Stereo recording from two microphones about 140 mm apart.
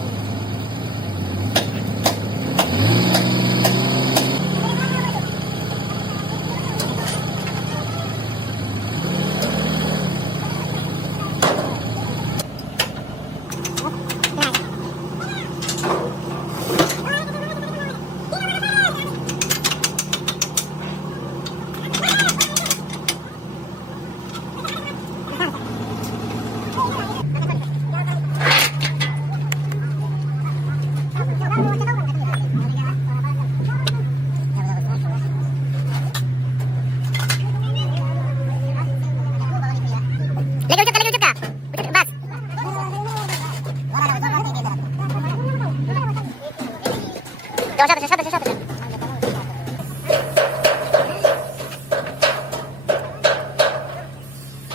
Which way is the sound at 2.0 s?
35° right (ahead or behind).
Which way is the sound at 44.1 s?
40° right (ahead or behind).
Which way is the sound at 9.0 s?
35° right (ahead or behind).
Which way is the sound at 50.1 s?
40° right (ahead or behind).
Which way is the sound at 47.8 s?
5° right (ahead or behind).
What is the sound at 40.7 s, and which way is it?
Sheep, 5° right (ahead or behind).